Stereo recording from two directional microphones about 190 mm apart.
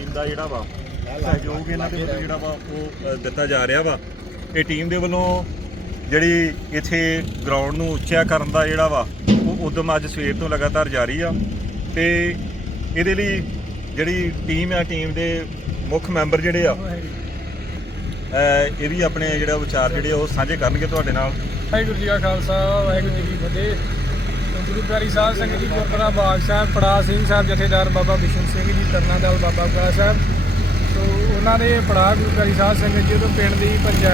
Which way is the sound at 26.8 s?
5° right (ahead or behind).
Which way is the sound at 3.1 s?
60° left (ahead or behind).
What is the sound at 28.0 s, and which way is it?
Speech, 60° right (ahead or behind).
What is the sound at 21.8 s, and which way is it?
Speech, centre (ahead or behind).